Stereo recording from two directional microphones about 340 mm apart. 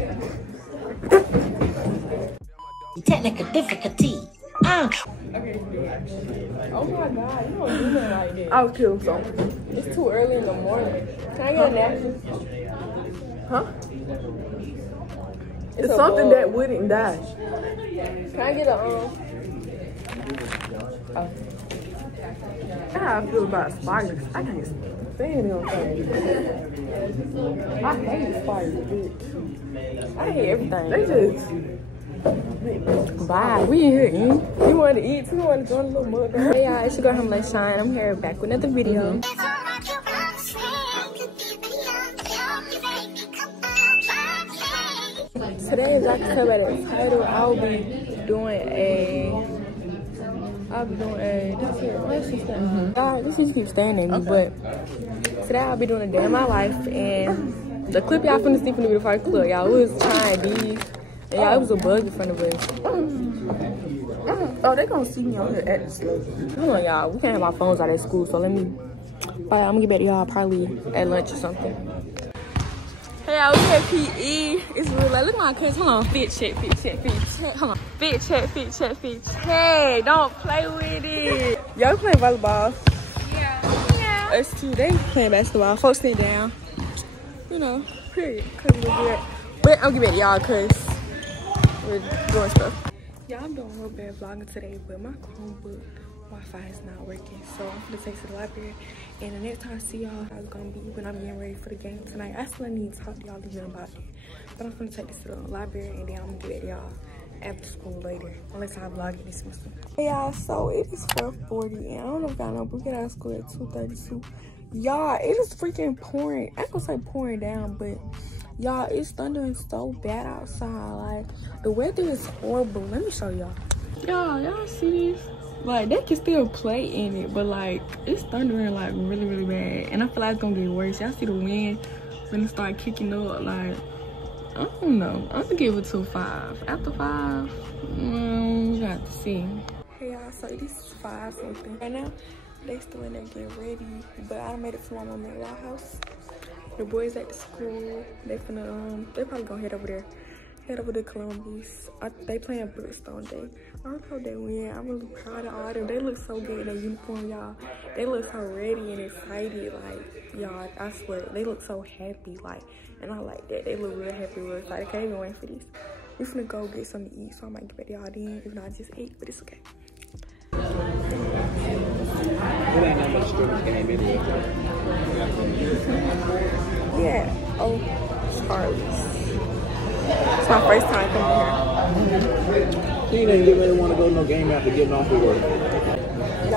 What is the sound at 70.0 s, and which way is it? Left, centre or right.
Speech, centre.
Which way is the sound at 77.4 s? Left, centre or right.
Centre.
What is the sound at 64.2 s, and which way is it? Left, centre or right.
A woman's voice, centre.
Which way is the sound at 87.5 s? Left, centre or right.
Centre.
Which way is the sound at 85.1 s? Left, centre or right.
Left.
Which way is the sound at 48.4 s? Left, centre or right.
Centre.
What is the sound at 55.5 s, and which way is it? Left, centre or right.
A woman's voice, centre.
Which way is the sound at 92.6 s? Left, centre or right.
Centre.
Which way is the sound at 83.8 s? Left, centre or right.
Centre.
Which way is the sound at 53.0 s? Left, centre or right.
Centre.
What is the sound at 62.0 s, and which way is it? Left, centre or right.
Speech, centre.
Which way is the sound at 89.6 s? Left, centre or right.
Centre.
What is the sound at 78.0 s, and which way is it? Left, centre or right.
Speech, centre.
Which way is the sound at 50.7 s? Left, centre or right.
Centre.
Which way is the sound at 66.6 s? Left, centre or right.
Centre.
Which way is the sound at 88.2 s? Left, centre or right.
Centre.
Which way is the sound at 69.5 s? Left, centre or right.
Centre.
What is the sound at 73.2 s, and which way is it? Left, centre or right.
Speech, centre.